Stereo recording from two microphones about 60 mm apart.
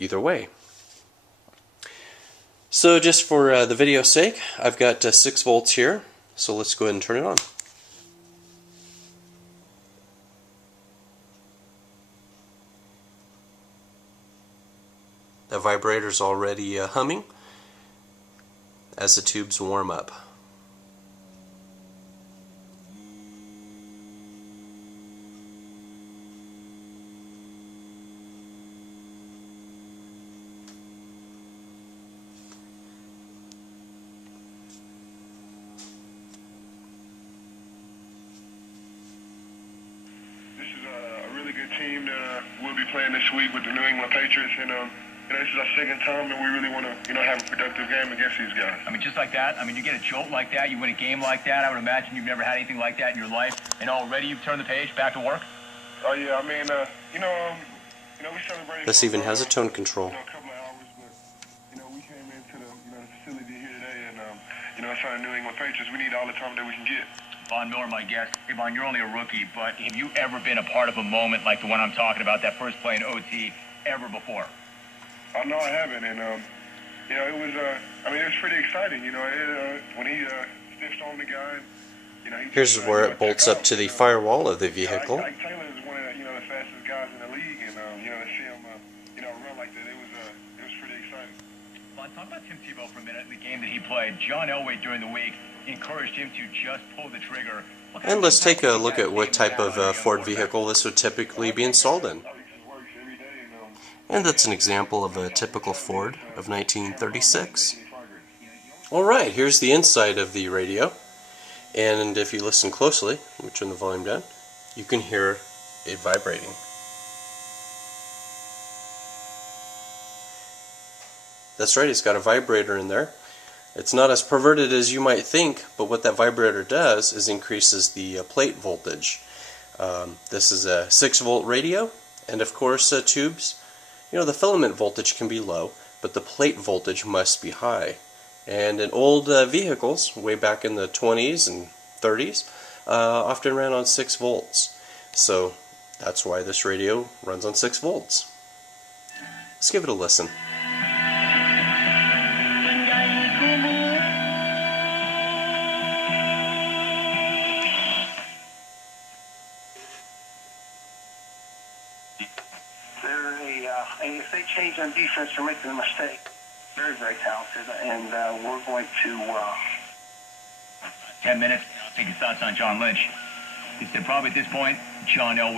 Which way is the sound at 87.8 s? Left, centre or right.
Left.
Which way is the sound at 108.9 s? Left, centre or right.
Centre.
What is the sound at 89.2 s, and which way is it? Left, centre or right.
Speech, left.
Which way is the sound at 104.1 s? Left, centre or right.
Centre.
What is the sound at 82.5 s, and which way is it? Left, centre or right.
Speech, centre.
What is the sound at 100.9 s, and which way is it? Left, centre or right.
Speech, centre.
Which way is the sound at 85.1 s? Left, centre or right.
Left.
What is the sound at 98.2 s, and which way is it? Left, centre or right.
Speech, centre.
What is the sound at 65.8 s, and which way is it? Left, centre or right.
A man's voice, centre.